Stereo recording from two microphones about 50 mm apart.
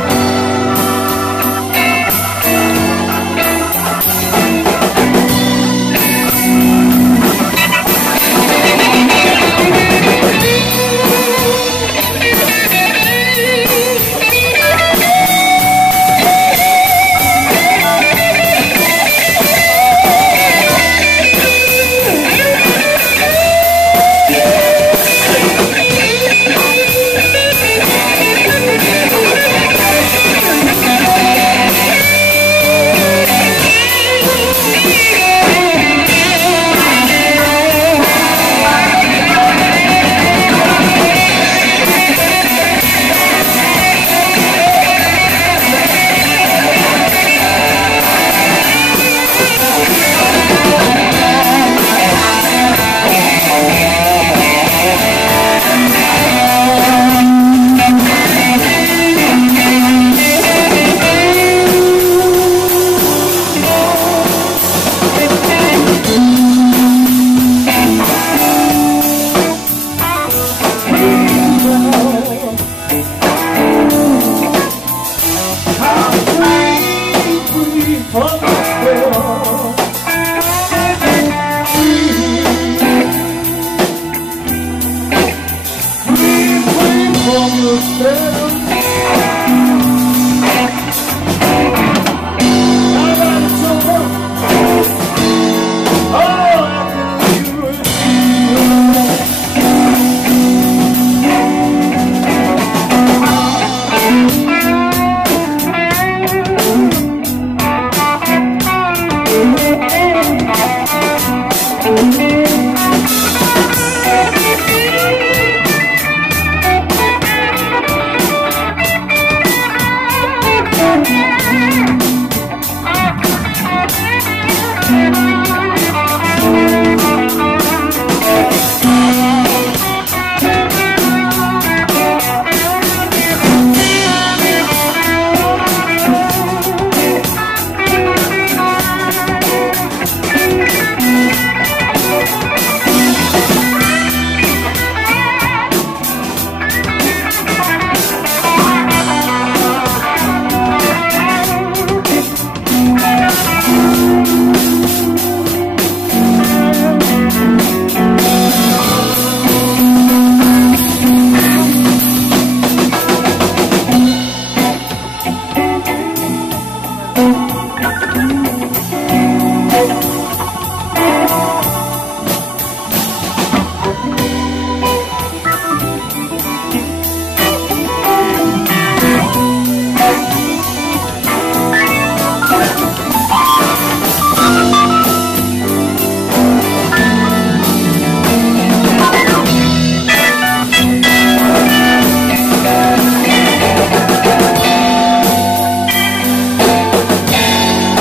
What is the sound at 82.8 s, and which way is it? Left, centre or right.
Music, right.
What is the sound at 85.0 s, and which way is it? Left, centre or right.
Music, right.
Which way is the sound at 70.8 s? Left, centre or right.
Centre.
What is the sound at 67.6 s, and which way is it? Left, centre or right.
Music, centre.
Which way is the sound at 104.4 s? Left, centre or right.
Centre.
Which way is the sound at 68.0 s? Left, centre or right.
Centre.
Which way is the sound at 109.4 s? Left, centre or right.
Right.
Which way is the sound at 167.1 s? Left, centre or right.
Right.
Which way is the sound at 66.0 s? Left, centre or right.
Centre.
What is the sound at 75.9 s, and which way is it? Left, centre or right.
Music, centre.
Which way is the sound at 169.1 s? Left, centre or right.
Right.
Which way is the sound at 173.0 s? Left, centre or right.
Centre.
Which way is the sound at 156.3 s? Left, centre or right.
Centre.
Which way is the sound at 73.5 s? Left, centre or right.
Centre.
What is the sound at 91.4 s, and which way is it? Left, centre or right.
Music, right.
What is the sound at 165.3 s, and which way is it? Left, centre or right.
Music, right.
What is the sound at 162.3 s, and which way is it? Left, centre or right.
Music, centre.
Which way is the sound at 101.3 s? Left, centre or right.
Right.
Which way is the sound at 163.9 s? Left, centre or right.
Right.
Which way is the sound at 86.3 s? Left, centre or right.
Centre.